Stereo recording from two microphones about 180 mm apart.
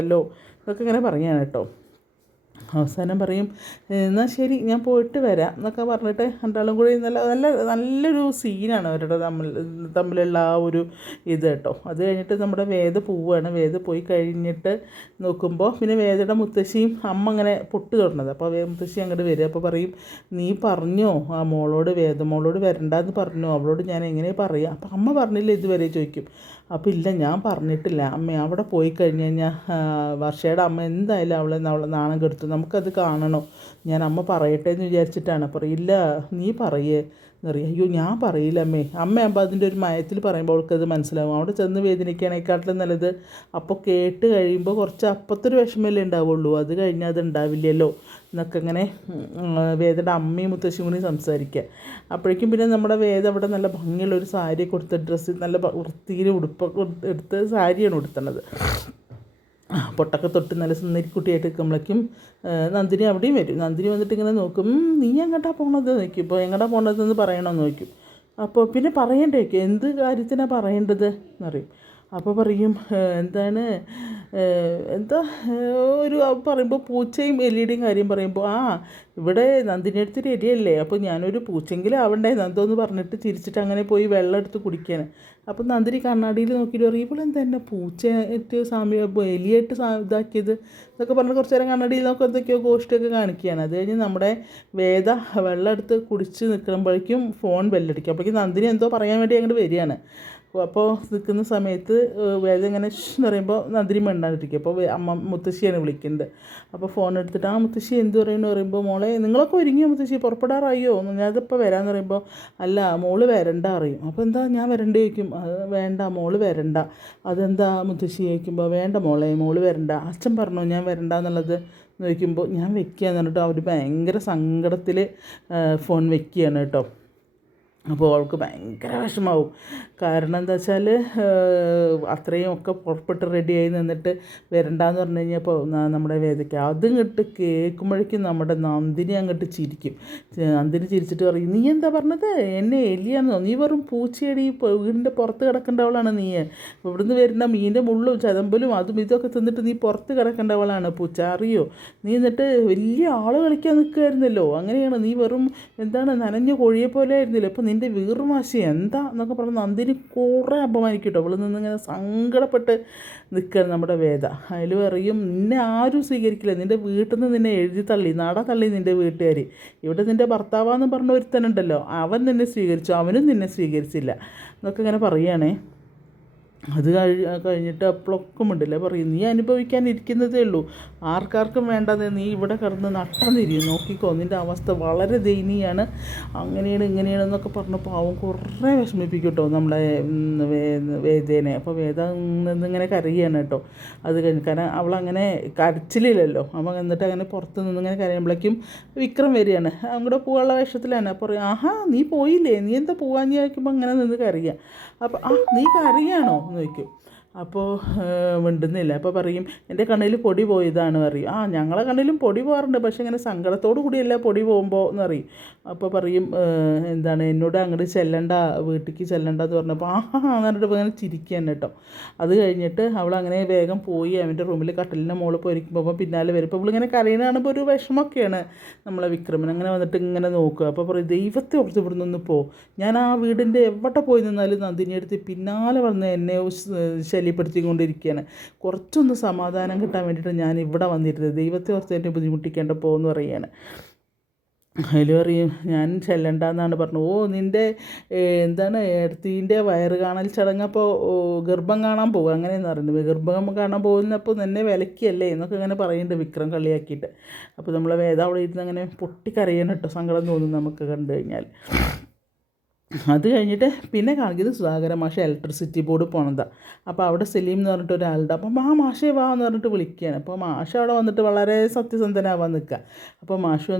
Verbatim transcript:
ല്ലോ എന്നൊക്കെ ഇങ്ങനെ പറയുകയാണ് കേട്ടോ. അവസാനം പറയും എന്നാൽ ശരി ഞാൻ പോയിട്ട് വരാം എന്നൊക്കെ പറഞ്ഞിട്ട് രണ്ടാളും കൂടി നല്ല നല്ല നല്ലൊരു സീനാണ് അവരുടെ തമ്മിൽ തമ്മിലുള്ള ആ ഒരു ഇത് കേട്ടോ. അത് കഴിഞ്ഞിട്ട് നമ്മുടെ വേദ പോവുകയാണ്. വേദ പോയി കഴിഞ്ഞിട്ട് നോക്കുമ്പോൾ പിന്നെ വേദയുടെ മുത്തശ്ശിയും അമ്മ അങ്ങനെ പൊട്ട് തൊടുന്നത്. അപ്പോൾ മുത്തശ്ശി അങ്ങോട്ട് വരിക. അപ്പോൾ പറയും നീ പറഞ്ഞോ ആ മോളോട് വേദ മോളോട് വരണ്ടെന്ന് പറഞ്ഞോ, അവളോട് ഞാൻ എങ്ങനെ പറയാം? അപ്പോൾ അമ്മ പറഞ്ഞില്ല ഇതുവരെ ചോദിക്കും. അപ്പോൾ ഇല്ല ഞാൻ പറഞ്ഞിട്ടില്ല അമ്മ, അവിടെ പോയി കഴിഞ്ഞ് കഴിഞ്ഞാൽ വർഷയുടെ അമ്മ എന്തായാലും അവളെ അവളെ നാണം കെടുത്തു, നമുക്കത് കാണണോ, ഞാൻ അമ്മ പറയട്ടെ എന്ന് വിചാരിച്ചിട്ടാണ്. പറയില്ല നീ പറയേ എന്നറിയാം. അയ്യോ ഞാൻ പറയില്ല അമ്മേ. അമ്മയാകുമ്പോൾ അതിൻ്റെ ഒരു മയത്തിൽ പറയുമ്പോൾ അവൾക്കത് മനസ്സിലാവും. അവിടെ ചെന്ന് വേദനിക്കുകയാണെക്കാട്ടിലും നല്ലത് അപ്പോൾ കേട്ട് കഴിയുമ്പോൾ കുറച്ച് അപ്പത്തൊരു വിഷമല്ലേ ഉണ്ടാവുള്ളൂ, അത് കഴിഞ്ഞാൽ അത് ഉണ്ടാവില്ലല്ലോ എന്നൊക്കെ ഇങ്ങനെ വേദയുടെ അമ്മയും മുത്തശ്ശിയും കൂടി സംസാരിക്കുക. അപ്പോഴേക്കും പിന്നെ നമ്മുടെ വേദ അവിടെ നല്ല ഭംഗിയുള്ളൊരു സാരി കൊടുത്ത ഡ്രസ്സ് നല്ല വൃത്തിയിൽ ഉടുപ്പൊക്കെ എടുത്ത് സാരിയാണ് ഉടുത്തണത്. പൊട്ടൊക്കെ തൊട്ട് നല്ല സുന്ദരിക്കുട്ടിയായിട്ട് നിൽക്കുമ്പോഴേക്കും നന്ദിനി അവിടെയും വരും. നന്ദിനി വന്നിട്ട് ഇങ്ങനെ നോക്കും, നീ എങ്ങോട്ടാണ് പോകണത് നോക്കും. ഇപ്പോൾ എങ്ങോട്ടാണ് പോകണതെന്ന് പറയണമെന്ന് ചോദിക്കും. അപ്പോൾ പിന്നെ പറയണ്ടേ എന്ത് കാര്യത്തിനാണ് പറയേണ്ടത് എന്നറിയും. അപ്പോൾ പറയും എന്താണ് എന്താ ഒരു പറയുമ്പോൾ പൂച്ചയും എലിയുടെയും കാര്യം പറയുമ്പോൾ ആ ഇവിടെ നന്ദിനിയടുത്തൊരു എലിയല്ലേ, അപ്പോൾ ഞാനൊരു പൂച്ചെങ്കിലും ആവണ്ടേ നന്ദോന്ന് പറഞ്ഞിട്ട് ചിരിച്ചിട്ട് അങ്ങനെ പോയി വെള്ളം എടുത്ത് കുടിക്കുകയാണ്. അപ്പോൾ നന്ദിനി കണ്ണാടിയിൽ നോക്കിയിട്ട് പറയും ഇവളെന്താ എന്നെ പൂച്ചയായിട്ട് സാമ്യ എലിയായിട്ട് സാ ഇതാക്കിയത് എന്നൊക്കെ പറഞ്ഞ് കുറച്ച് നേരം കണ്ണാടിയിൽ നോക്കി എന്തൊക്കെയോ ഗോഷ്ടിയൊക്കെ കാണിക്കുകയാണ്. അത് കഴിഞ്ഞ് നമ്മുടെ വേദ വെള്ളം എടുത്ത് കുടിച്ച് നിൽക്കുമ്പോഴേക്കും ഫോൺ ബെല്ലടിക്കും. അപ്പോഴേക്കും നന്ദിനി എന്തോ പറയാൻ വേണ്ടി അങ്ങോട്ട് വരികയാണ്. അപ്പോൾ നിൽക്കുന്ന സമയത്ത് വേദ ഇങ്ങനെ എന്ന് പറയുമ്പോൾ നന്ദിനി മിണ്ടാണ്ടിരിക്കും. അപ്പോൾ അമ്മ മുത്തശ്ശിയാണ് വിളിക്കുന്നത്. അപ്പോൾ ഫോൺ എടുത്തിട്ട് ആ മുത്തശ്ശി എന്ത് പറയുമെന്ന് പറയുമ്പോൾ മോളെ നിങ്ങളൊക്കെ ഒരുങ്ങിയോ മുത്തശ്ശി പുറപ്പെടാറായോ, ഞാനിപ്പോൾ വരാമെന്ന് പറയുമ്പോൾ അല്ല മോള് വരണ്ട അറിയും. അപ്പോൾ എന്താ ഞാൻ വരണ്ട ചോദിക്കും. വേണ്ട മോള് വരണ്ട. അതെന്താ മുത്തശ്ശി ചോദിക്കുമ്പോൾ വേണ്ട മോളെ മോള് വരണ്ട, അച്ഛൻ പറഞ്ഞോ ഞാൻ വരണ്ട എന്നുള്ളത് ചോദിക്കുമ്പോൾ ഞാൻ വെക്കുകയെന്ന് പറഞ്ഞിട്ട് അവർ ഭയങ്കര സങ്കടത്തിൽ ഫോൺ വെക്കുകയാണ് കേട്ടോ. അപ്പോൾ അവൾക്ക് ഭയങ്കര വിഷമാവും. കാരണം എന്താ വെച്ചാൽ അത്രയും ഒക്കെ പുറപ്പെട്ട് റെഡിയായി നിന്നിട്ട് വരണ്ടെന്ന് പറഞ്ഞു കഴിഞ്ഞപ്പോൾ നമ്മുടെ വേദയ്ക്ക് അതും ഇങ്ങോട്ട് കേൾക്കുമ്പോഴേക്കും നമ്മുടെ നന്ദിനി അങ്ങോട്ട് ചിരിക്കും. നന്ദിനി ചിരിച്ചിട്ട് പറയും നീ എന്താ പറഞ്ഞത്, എന്നെ എലിയാണെന്നോ, നീ വെറും പൂച്ചയടി, വീടിൻ്റെ പുറത്ത് കിടക്കേണ്ടവളാണ് നീ, ഇവിടുന്ന് വരുന്ന മീൻ്റെ മുള്ളും ചതമ്പലും അതും ഇതൊക്കെ തിന്നിട്ട് നീ പുറത്ത് കിടക്കേണ്ടവളാണ് പൂച്ച അറിയോ, നീ എന്നിട്ട് വലിയ ആൾ കളിക്കാൻ നിൽക്കുമായിരുന്നല്ലോ, അങ്ങനെയാണ് നീ വെറും എന്താണ് നനഞ്ഞ കോഴിയെ പോലെ ആയിരുന്നില്ല, അപ്പോൾ നിൻ്റെ വീറും വാശി എന്താ എന്നൊക്കെ പറഞ്ഞ് നന്ദിനി കുറേ അപമാനിക്കും കേട്ടോ. അവളിൽ നിന്നിങ്ങനെ സങ്കടപ്പെട്ട് നിൽക്കുകയാണ് നമ്മുടെ വേദ. അതിൽ പറയും നിന്നെ ആരും സ്വീകരിക്കില്ല, നിൻ്റെ വീട്ടിൽ നിന്ന് നിന്നെ എഴുതി തള്ളി നാട തള്ളി നിൻ്റെ വീട്ടുകാർ, ഇവിടെ നിൻ്റെ ഭർത്താവാന്ന് പറഞ്ഞ ഒരുത്തനുണ്ടല്ലോ അവൻ നിന്നെ സ്വീകരിച്ചു, അവനും നിന്നെ സ്വീകരിച്ചില്ല എന്നൊക്കെ ഇങ്ങനെ പറയുകയാണേ. അത് കഴി കഴിഞ്ഞിട്ട് അപ്പോഴൊക്കെ ഉണ്ടല്ലേ പറയും നീ അനുഭവിക്കാനിരിക്കുന്നതേ ഉള്ളൂ, ആർക്കാർക്കും വേണ്ടത്, നീ ഇവിടെ കിടന്ന് നട്ടം തിരിയും, നോക്കിക്കോ നിൻ്റെ അവസ്ഥ വളരെ ദയനീയാണ്, അങ്ങനെയാണ് ഇങ്ങനെയാണെന്നൊക്കെ പറഞ്ഞപ്പോൾ അവൻ കുറേ വിഷമിപ്പിക്കും കേട്ടോ നമ്മളെ വേദേനെ. അപ്പോൾ വേദ നിന്നിങ്ങനെ കരയുകയാണ് കേട്ടോ. അത് കഴിഞ്ഞ് കാരണം അവളങ്ങനെ കരച്ചിലില്ലല്ലോ, അവൻ എന്നിട്ട് അങ്ങനെ പുറത്ത് നിന്നിങ്ങനെ കരയുമ്പോഴേക്കും വിക്രം വരികയാണ്. അങ്ങോട്ട് പോകാനുള്ള വേഷത്തിലാണ്. അപ്പോൾ ആഹാ നീ പോയില്ലേ, നീ എന്താ പോകാൻ ചോദിക്കുമ്പോൾ അങ്ങനെ നിന്ന് കരയുക. അപ്പോൾ ആ നീ കരയാണോ എന്ന് ചോദിക്കും. അപ്പോൾ മിണ്ടുന്നില്ല. അപ്പോൾ പറയും എൻ്റെ കണ്ണിൽ പൊടി പോയതാണ് പറയും. ആ ഞങ്ങളെ കണ്ണിലും പൊടി പോകാറുണ്ട്, പക്ഷേ ഇങ്ങനെ സങ്കടത്തോടു കൂടിയല്ല പൊടി പോകുമ്പോൾ എന്ന് പറയും. അപ്പോൾ പറയും എന്താണ് എന്നോട് അങ്ങോട്ട് ചെല്ലണ്ട, വീട്ടിലേക്ക് ചെല്ലണ്ട എന്ന് പറഞ്ഞപ്പോൾ ആഹാ എന്ന് പറഞ്ഞിട്ട് ഇങ്ങനെ ചിരിക്കുകയാണ് കേട്ടോ. അത് കഴിഞ്ഞിട്ട് അവളങ്ങനെ വേഗം പോയി അവൻ്റെ റൂമിൽ കട്ടിലിൻ്റെ മുകളിൽ പോയിരിക്കുമ്പോൾ പിന്നാലെ വരും. അപ്പോൾ ഇവളിങ്ങനെ കരയുന്ന കാണുമ്പോൾ ഒരു വിഷമമൊക്കെയാണ് നമ്മളെ വിക്രമൻ. അങ്ങനെ വന്നിട്ട് ഇങ്ങനെ നോക്കുക. അപ്പോൾ പറയും ദൈവത്തെ ഓർത്ത് ഇവിടെ നിന്ന് പോ, ഞാൻ ആ വീടിൻ്റെ എവിടെ പോയി നിന്നാലും നന്ദിനിയെടുത്ത് പിന്നാലെ വന്ന് എന്നെ ശല്യപ്പെടുത്തിക്കൊണ്ടിരിക്കുകയാണ്, കുറച്ചൊന്ന് സമാധാനം കിട്ടാൻ വേണ്ടിയിട്ട് ഞാൻ ഇവിടെ വന്നിരുന്നത്, ദൈവത്തെ ഓർത്ത് എന്നെ ബുദ്ധിമുട്ടിക്കേണ്ട പോകുമെന്ന് പറയുകയാണ്. അതിൽ പറയും ഞാൻ ചെല്ലണ്ടെന്നാണ് പറഞ്ഞു. ഓ നിൻ്റെ എന്താണ് ഏടത്തീൻ്റെ വയറ് കാണൽ ചടങ്ങപ്പോൾ ഗർഭം കാണാൻ പോകും അങ്ങനെയെന്ന് പറയുന്നത്, ഗർഭം കാണാൻ പോകുന്നപ്പോൾ നിന്നെ വിലക്കിയല്ലേ എന്നൊക്കെ ഇങ്ങനെ പറയുന്നുണ്ട് വിക്രം കളിയാക്കിയിട്ട്. അപ്പോൾ നമ്മളെ വേദ അവിടെ ഇരുന്ന് അങ്ങനെ പൊട്ടിക്കരയണം കേട്ടോ, സങ്കടം തോന്നും നമുക്ക് കണ്ടു കഴിഞ്ഞാൽ. അത് കഴിഞ്ഞിട്ട് പിന്നെ കാണിക്കുന്നത് സുധാകര മാഷ ഇലക്ട്രിസിറ്റി ബോർഡ് പോണതാണ്. അപ്പോൾ അവിടെ സലീം എന്ന് പറഞ്ഞിട്ട് ഒരാളുടെ അപ്പം ആ മാഷേ വാ എന്ന് പറഞ്ഞിട്ട് വിളിക്കുകയാണ്. അപ്പോൾ മാഷ അവിടെ വന്നിട്ട് വളരെ സത്യസന്ധനാവാൻ നിൽക്കുക. അപ്പോൾ മാഷ്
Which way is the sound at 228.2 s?
15° left (ahead or behind).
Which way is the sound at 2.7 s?
10° left (ahead or behind).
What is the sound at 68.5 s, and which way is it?
Speech, 10° left (ahead or behind).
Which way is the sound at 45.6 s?
20° left (ahead or behind).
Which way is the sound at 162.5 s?
5° left (ahead or behind).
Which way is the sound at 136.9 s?
15° left (ahead or behind).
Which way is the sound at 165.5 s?
10° left (ahead or behind).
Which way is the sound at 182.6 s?
5° left (ahead or behind).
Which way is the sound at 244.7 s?
10° left (ahead or behind).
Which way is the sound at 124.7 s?
15° left (ahead or behind).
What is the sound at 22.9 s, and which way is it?
Speech, 15° left (ahead or behind).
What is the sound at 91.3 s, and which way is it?
Speech, 20° left (ahead or behind).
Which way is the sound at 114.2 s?
25° left (ahead or behind).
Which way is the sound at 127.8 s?
15° left (ahead or behind).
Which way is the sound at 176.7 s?
15° left (ahead or behind).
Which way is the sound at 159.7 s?
10° left (ahead or behind).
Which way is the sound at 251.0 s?
25° left (ahead or behind).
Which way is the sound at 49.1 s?
25° left (ahead or behind).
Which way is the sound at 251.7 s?
25° left (ahead or behind).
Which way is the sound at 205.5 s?
15° left (ahead or behind).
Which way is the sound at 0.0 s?
10° left (ahead or behind).